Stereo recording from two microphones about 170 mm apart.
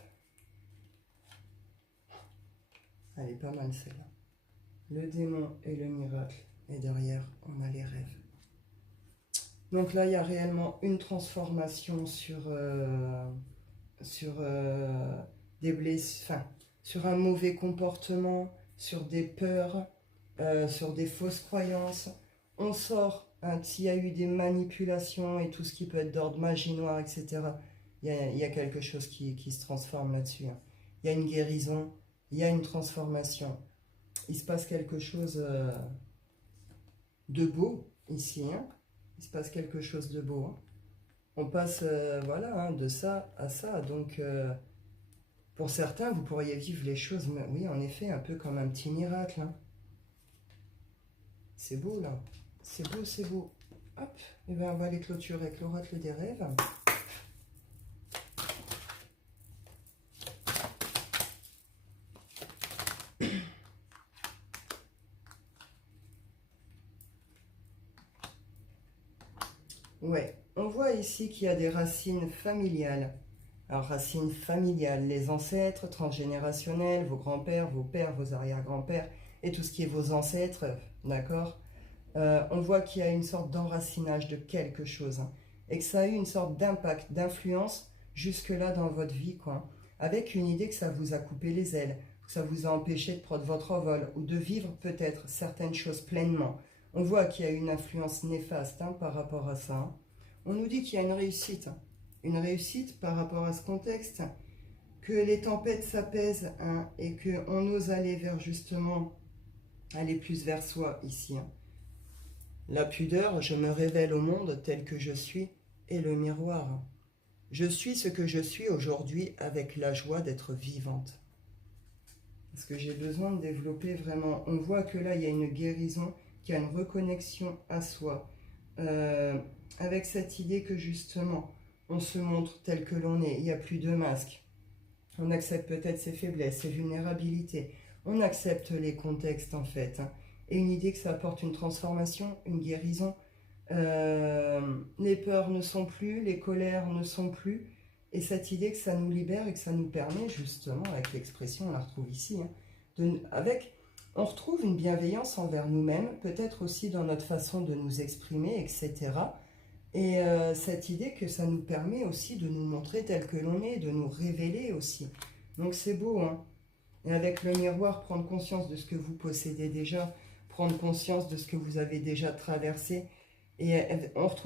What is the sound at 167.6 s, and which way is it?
Speech, 45° right (ahead or behind).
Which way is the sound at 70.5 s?
50° right (ahead or behind).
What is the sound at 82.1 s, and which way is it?
Speech, 45° right (ahead or behind).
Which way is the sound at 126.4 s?
50° right (ahead or behind).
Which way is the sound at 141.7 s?
50° right (ahead or behind).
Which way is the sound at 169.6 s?
50° right (ahead or behind).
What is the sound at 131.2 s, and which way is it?
Speech, 55° right (ahead or behind).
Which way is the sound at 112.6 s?
50° right (ahead or behind).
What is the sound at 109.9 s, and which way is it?
A man's voice, 55° right (ahead or behind).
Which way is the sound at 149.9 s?
40° right (ahead or behind).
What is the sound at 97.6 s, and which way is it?
Speech, 45° right (ahead or behind).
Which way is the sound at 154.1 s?
40° right (ahead or behind).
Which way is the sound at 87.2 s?
45° right (ahead or behind).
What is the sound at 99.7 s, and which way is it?
Speech, 45° right (ahead or behind).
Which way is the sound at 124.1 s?
50° right (ahead or behind).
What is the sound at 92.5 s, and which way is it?
Speech, 45° right (ahead or behind).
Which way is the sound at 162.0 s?
50° right (ahead or behind).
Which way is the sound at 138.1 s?
45° right (ahead or behind).